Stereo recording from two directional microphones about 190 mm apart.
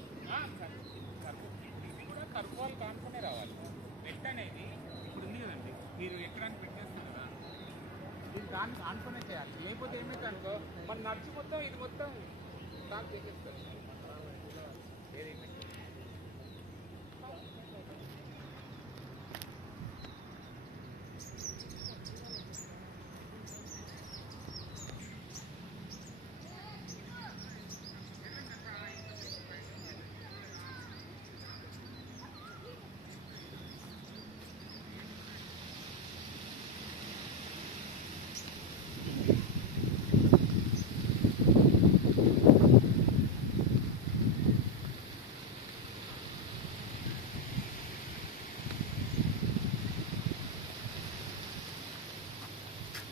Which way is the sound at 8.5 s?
15° right (ahead or behind).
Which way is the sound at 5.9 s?
35° right (ahead or behind).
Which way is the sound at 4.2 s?
35° right (ahead or behind).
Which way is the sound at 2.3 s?
35° right (ahead or behind).